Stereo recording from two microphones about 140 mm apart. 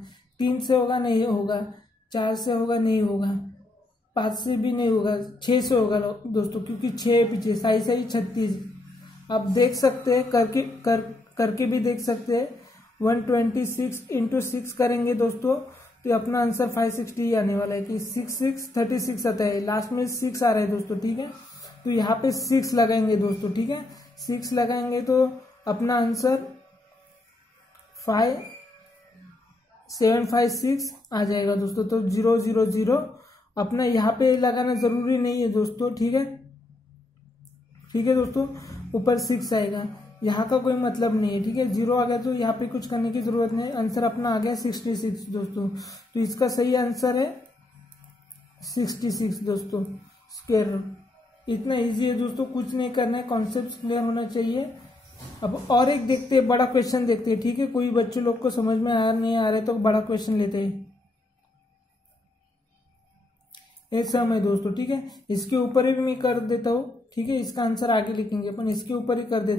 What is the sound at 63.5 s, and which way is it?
Speech, 30° left (ahead or behind).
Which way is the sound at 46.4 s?
25° left (ahead or behind).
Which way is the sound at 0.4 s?
30° left (ahead or behind).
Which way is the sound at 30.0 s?
25° left (ahead or behind).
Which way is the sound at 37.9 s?
25° left (ahead or behind).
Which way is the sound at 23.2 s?
30° left (ahead or behind).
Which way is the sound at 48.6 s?
25° left (ahead or behind).